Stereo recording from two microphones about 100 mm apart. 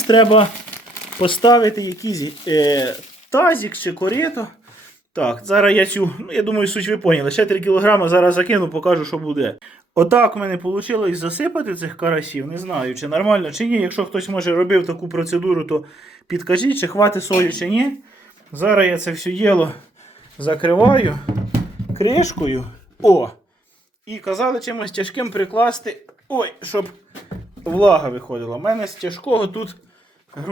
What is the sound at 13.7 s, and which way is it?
Speech, 15° right (ahead or behind).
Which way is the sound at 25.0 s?
60° left (ahead or behind).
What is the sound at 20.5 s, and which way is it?
Speech, 55° left (ahead or behind).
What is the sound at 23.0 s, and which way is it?
Speech, 30° left (ahead or behind).